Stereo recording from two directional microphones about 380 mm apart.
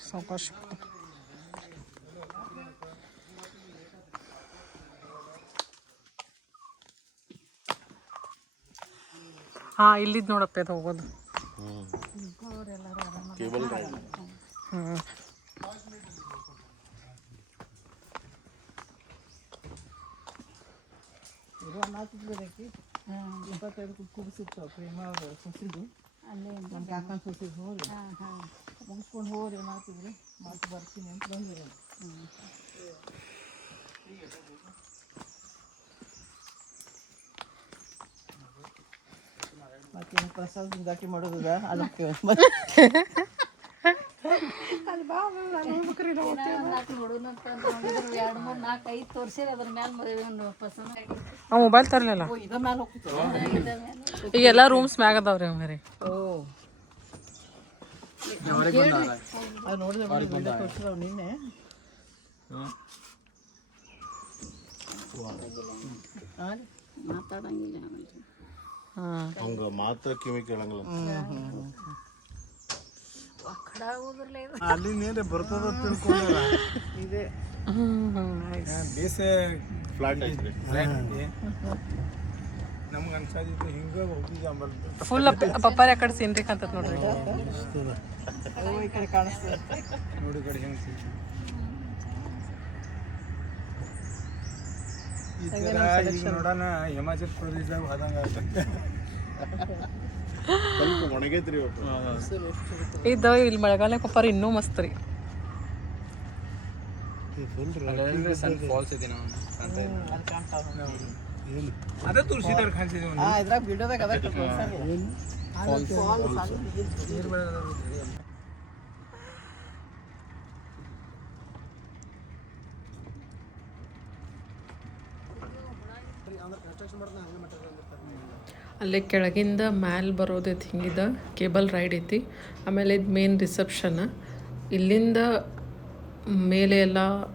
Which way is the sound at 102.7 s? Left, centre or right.
Centre.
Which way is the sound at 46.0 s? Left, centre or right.
Right.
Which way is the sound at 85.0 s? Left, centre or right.
Centre.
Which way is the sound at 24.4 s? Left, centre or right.
Centre.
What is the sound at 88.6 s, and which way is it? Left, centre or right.
Speech, right.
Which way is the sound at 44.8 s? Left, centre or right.
Centre.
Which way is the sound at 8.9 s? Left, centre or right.
Centre.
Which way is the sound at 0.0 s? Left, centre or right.
Centre.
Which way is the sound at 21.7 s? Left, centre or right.
Centre.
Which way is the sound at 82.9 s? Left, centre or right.
Right.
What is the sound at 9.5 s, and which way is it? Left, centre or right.
Speech, centre.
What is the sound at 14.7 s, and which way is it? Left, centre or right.
Dog, centre.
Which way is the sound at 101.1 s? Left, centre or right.
Left.